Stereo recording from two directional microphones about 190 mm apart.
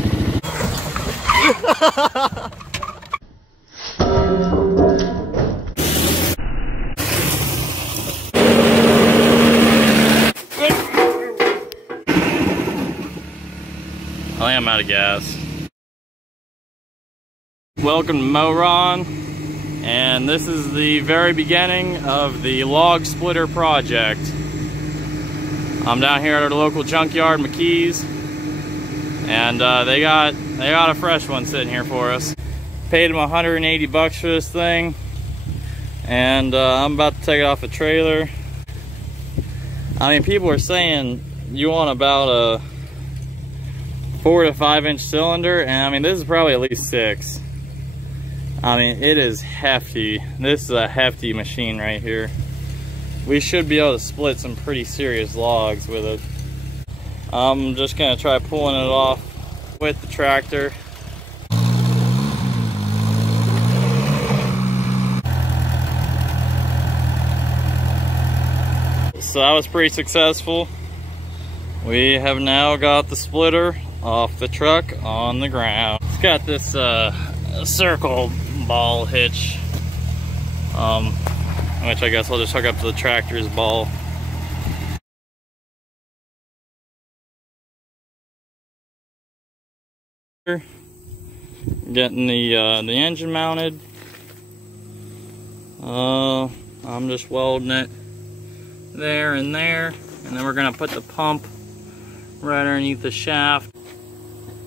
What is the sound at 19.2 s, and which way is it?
Vehicle, 55° right (ahead or behind).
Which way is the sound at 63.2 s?
35° left (ahead or behind).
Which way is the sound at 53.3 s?
5° right (ahead or behind).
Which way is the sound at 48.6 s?
15° right (ahead or behind).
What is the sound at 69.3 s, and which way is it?
Speech, 5° left (ahead or behind).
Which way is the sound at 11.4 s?
15° right (ahead or behind).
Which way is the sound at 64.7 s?
40° left (ahead or behind).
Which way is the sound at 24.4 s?
65° right (ahead or behind).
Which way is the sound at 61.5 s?
30° left (ahead or behind).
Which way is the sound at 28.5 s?
60° right (ahead or behind).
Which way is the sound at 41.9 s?
Centre (ahead or behind).